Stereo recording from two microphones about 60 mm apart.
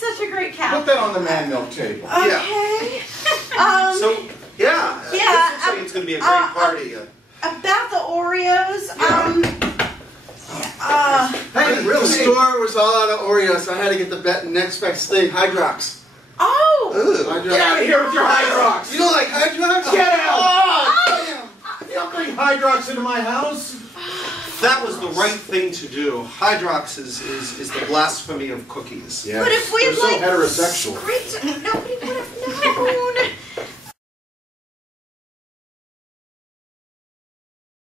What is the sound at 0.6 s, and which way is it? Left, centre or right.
A man's voice, centre.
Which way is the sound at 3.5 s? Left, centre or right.
Centre.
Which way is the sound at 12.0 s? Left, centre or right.
Centre.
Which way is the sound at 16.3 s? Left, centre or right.
Centre.